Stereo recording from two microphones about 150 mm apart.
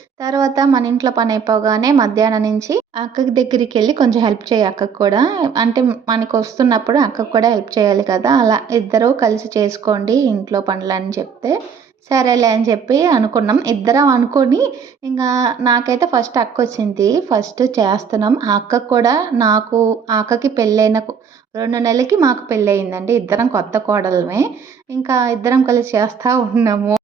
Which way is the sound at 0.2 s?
25° right (ahead or behind).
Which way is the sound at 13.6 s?
25° right (ahead or behind).